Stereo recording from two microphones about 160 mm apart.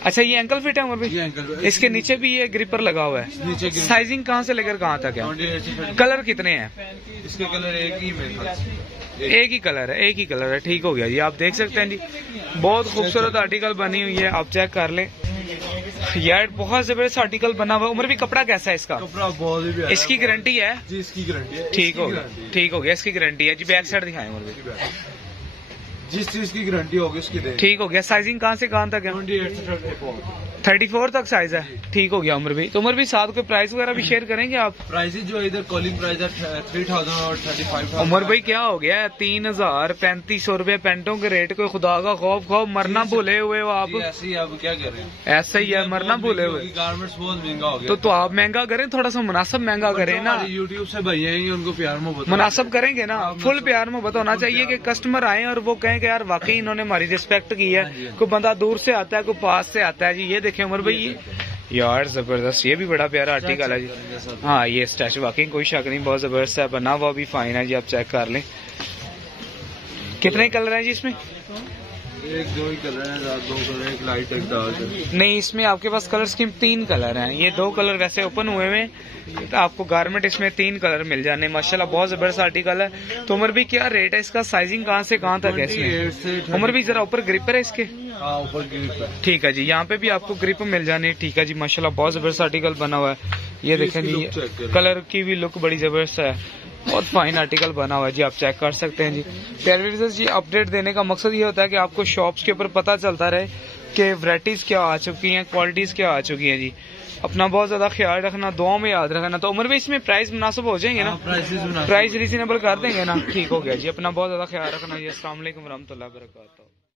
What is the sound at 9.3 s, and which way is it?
A man's voice, 10° right (ahead or behind).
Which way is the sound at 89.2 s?
10° right (ahead or behind).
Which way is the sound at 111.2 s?
15° right (ahead or behind).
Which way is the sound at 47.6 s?
10° right (ahead or behind).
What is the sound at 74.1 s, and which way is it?
A man's voice, 15° right (ahead or behind).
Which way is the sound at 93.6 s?
15° right (ahead or behind).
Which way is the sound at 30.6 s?
15° right (ahead or behind).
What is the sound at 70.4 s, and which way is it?
A man's voice, 10° right (ahead or behind).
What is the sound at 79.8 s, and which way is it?
A man's voice, 5° right (ahead or behind).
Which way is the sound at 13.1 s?
10° right (ahead or behind).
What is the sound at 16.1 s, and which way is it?
A man's voice, 5° right (ahead or behind).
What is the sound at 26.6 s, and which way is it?
Speech, 10° right (ahead or behind).